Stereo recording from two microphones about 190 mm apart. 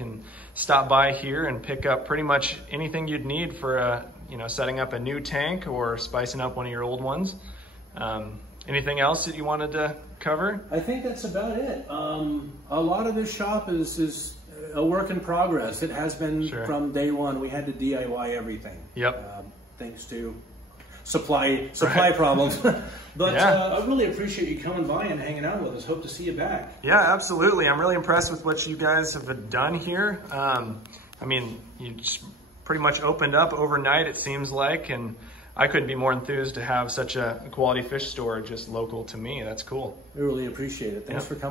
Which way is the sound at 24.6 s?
55° right (ahead or behind).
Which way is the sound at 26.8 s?
15° right (ahead or behind).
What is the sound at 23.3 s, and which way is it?
A man's voice, centre (ahead or behind).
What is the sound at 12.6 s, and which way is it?
Speech, 15° right (ahead or behind).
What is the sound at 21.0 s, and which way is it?
A man's voice, 15° right (ahead or behind).